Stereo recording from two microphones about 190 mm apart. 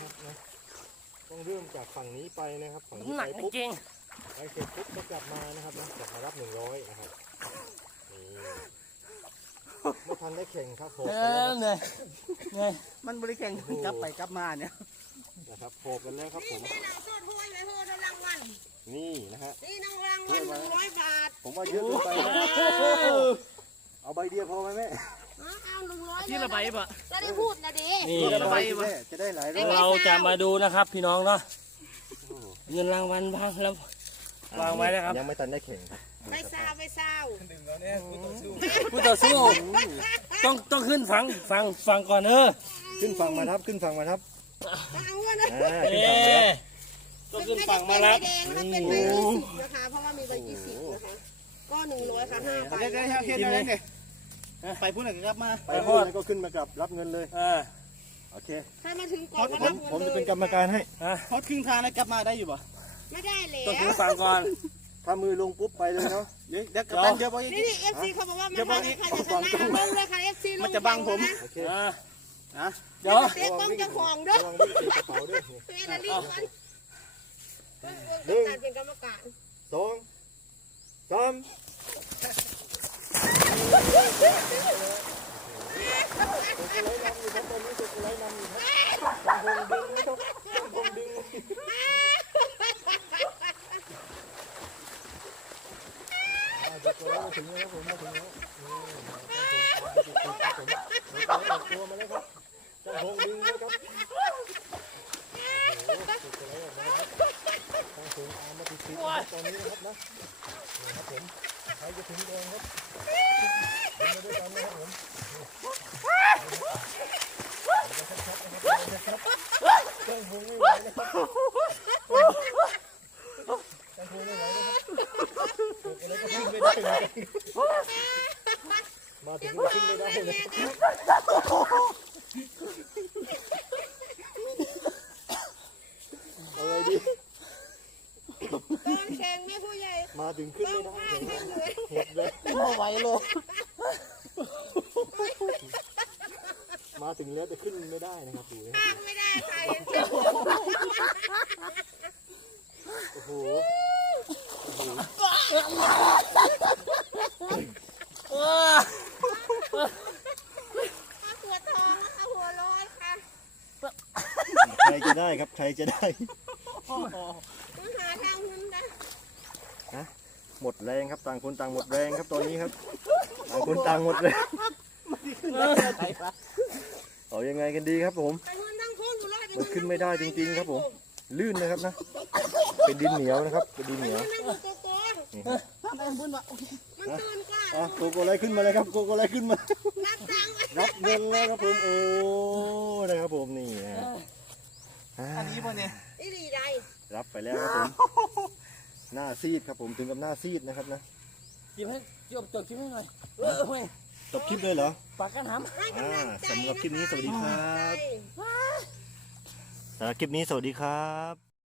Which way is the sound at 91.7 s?
50° left (ahead or behind).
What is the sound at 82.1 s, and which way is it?
Horse, 20° right (ahead or behind).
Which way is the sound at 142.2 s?
45° left (ahead or behind).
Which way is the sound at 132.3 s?
30° left (ahead or behind).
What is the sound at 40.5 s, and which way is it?
Speech, 15° left (ahead or behind).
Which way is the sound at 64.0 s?
15° left (ahead or behind).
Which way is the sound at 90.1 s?
50° left (ahead or behind).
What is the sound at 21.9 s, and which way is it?
Speech, 30° left (ahead or behind).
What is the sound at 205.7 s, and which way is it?
Speech, 50° left (ahead or behind).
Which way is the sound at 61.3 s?
45° right (ahead or behind).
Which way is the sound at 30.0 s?
30° left (ahead or behind).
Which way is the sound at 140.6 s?
50° left (ahead or behind).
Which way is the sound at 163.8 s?
5° left (ahead or behind).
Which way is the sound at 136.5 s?
45° left (ahead or behind).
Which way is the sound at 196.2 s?
55° left (ahead or behind).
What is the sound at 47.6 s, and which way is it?
Speech, 45° left (ahead or behind).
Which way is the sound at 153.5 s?
50° left (ahead or behind).